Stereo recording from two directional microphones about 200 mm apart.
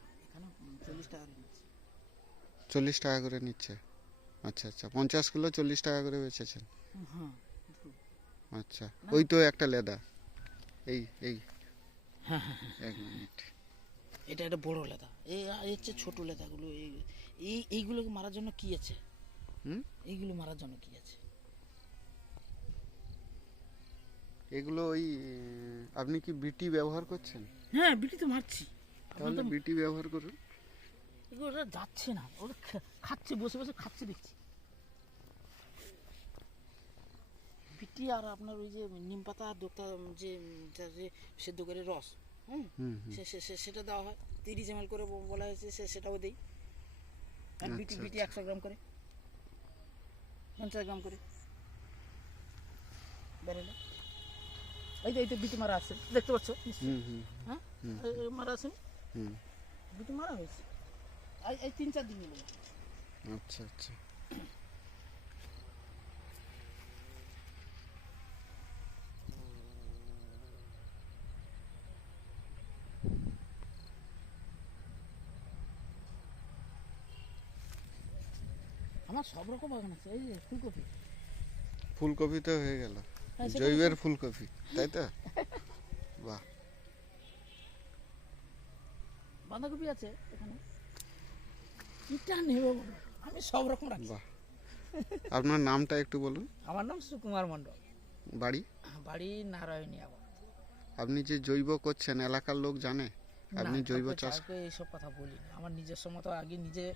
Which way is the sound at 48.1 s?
50° right (ahead or behind).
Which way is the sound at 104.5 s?
Centre (ahead or behind).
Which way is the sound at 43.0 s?
55° right (ahead or behind).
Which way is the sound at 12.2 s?
30° right (ahead or behind).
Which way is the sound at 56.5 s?
15° right (ahead or behind).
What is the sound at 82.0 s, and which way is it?
Speech, 10° right (ahead or behind).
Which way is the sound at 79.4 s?
45° left (ahead or behind).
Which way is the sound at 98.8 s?
Centre (ahead or behind).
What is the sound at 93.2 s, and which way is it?
Speech, 15° left (ahead or behind).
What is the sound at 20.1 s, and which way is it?
Speech, 50° right (ahead or behind).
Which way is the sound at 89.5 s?
20° right (ahead or behind).